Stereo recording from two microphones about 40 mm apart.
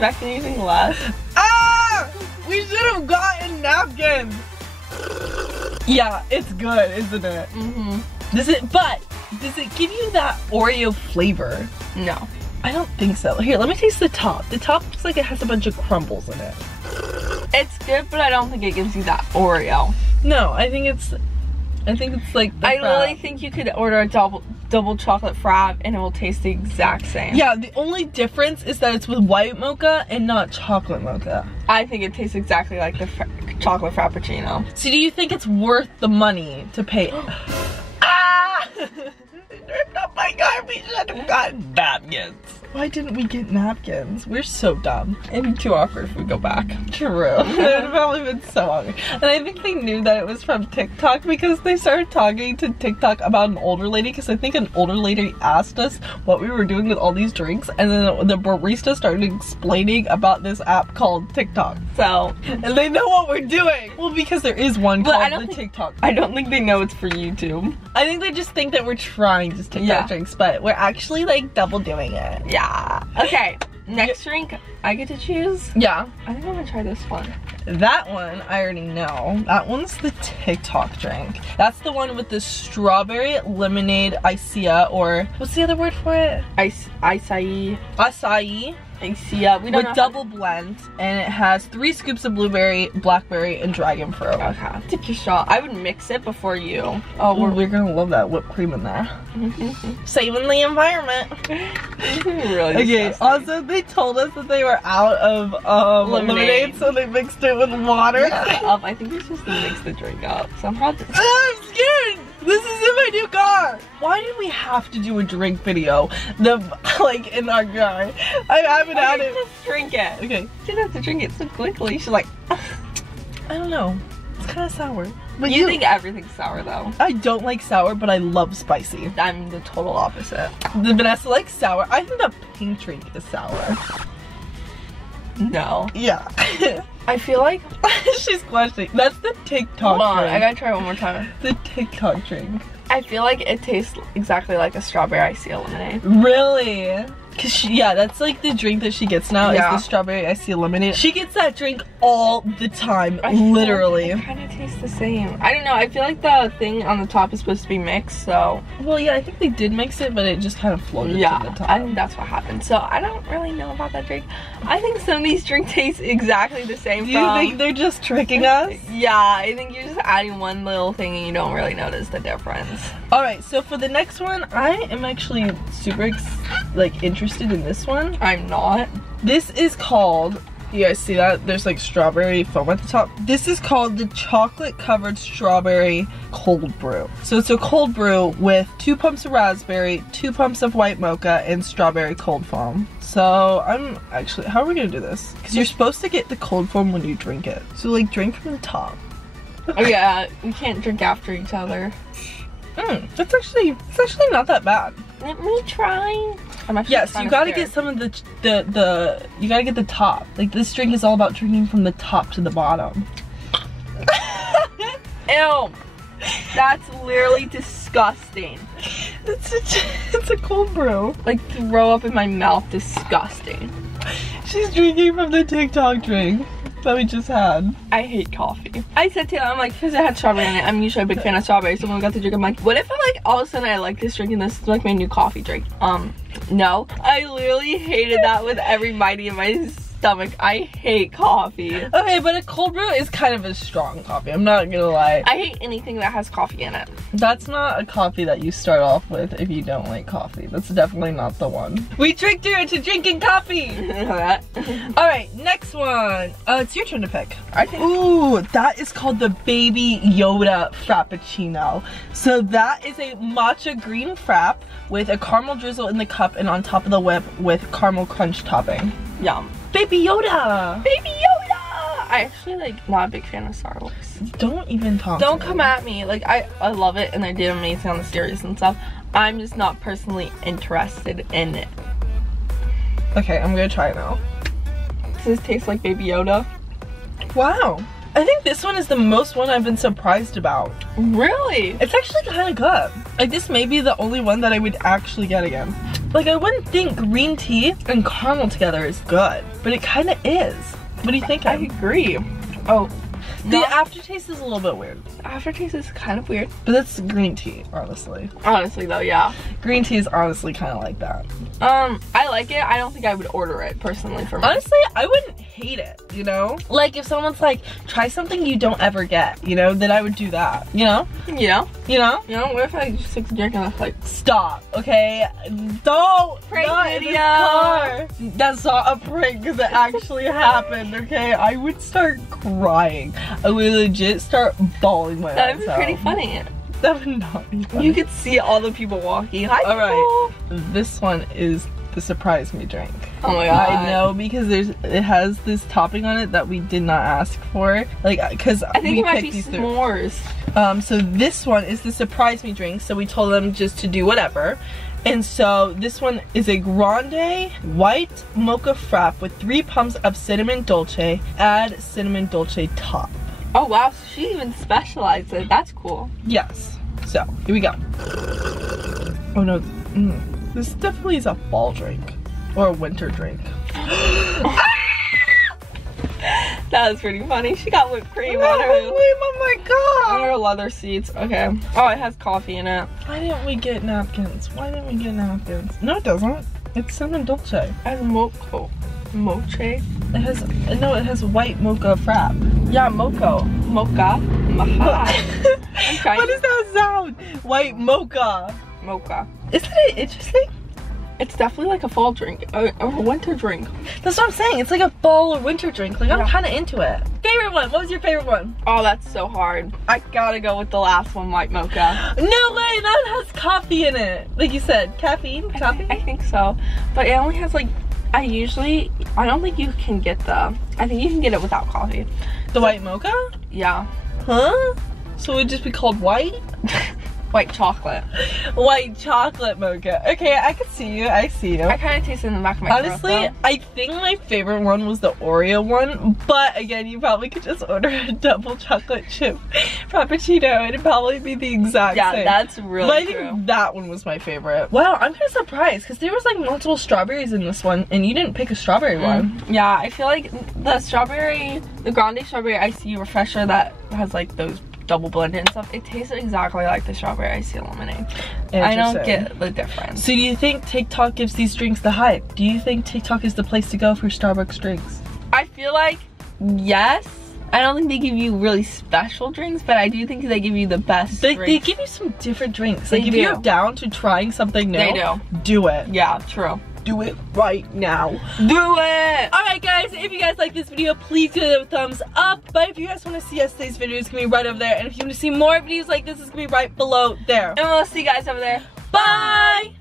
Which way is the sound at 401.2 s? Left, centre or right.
Centre.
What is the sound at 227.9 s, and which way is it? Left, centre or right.
Speech, centre.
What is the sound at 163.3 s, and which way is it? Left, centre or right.
Speech, centre.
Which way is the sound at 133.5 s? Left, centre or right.
Right.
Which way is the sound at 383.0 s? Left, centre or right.
Centre.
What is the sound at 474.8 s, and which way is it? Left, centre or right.
Speech, centre.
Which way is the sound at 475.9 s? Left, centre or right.
Centre.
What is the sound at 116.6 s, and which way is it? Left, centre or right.
Speech, centre.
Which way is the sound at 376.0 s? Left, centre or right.
Centre.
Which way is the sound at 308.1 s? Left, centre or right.
Centre.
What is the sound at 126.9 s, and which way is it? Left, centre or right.
A woman's voice, centre.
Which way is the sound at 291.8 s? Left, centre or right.
Centre.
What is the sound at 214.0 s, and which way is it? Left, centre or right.
Music, centre.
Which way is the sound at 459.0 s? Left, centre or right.
Centre.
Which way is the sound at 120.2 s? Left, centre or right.
Centre.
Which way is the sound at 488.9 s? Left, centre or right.
Centre.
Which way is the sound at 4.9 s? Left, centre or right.
Centre.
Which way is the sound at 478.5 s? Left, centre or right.
Centre.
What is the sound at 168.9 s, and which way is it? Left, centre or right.
Speech, centre.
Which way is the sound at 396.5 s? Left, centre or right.
Left.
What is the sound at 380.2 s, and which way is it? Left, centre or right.
Speech, centre.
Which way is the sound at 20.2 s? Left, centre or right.
Centre.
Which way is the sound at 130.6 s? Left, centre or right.
Centre.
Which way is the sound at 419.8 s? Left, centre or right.
Centre.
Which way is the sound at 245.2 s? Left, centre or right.
Centre.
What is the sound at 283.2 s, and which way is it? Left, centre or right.
Speech, centre.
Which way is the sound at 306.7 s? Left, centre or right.
Centre.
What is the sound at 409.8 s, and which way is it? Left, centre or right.
A woman's voice, centre.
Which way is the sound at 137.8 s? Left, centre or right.
Centre.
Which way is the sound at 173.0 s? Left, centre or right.
Centre.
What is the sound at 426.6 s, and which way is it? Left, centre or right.
Speech, centre.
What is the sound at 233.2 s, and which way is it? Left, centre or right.
Speech, centre.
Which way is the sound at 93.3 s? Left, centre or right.
Centre.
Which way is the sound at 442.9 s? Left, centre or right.
Centre.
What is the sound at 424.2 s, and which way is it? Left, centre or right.
Speech, centre.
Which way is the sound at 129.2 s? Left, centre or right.
Centre.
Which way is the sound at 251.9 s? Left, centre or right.
Centre.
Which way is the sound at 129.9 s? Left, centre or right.
Centre.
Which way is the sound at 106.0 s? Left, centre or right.
Centre.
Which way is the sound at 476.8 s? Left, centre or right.
Centre.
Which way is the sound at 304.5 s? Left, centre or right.
Centre.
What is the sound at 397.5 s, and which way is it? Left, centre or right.
Speech, centre.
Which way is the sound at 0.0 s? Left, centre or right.
Centre.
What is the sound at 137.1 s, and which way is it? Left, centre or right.
Speech, centre.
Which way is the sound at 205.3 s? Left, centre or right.
Centre.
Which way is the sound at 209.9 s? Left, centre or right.
Centre.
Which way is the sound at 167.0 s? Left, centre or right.
Centre.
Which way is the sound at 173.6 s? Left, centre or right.
Centre.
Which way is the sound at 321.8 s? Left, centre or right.
Centre.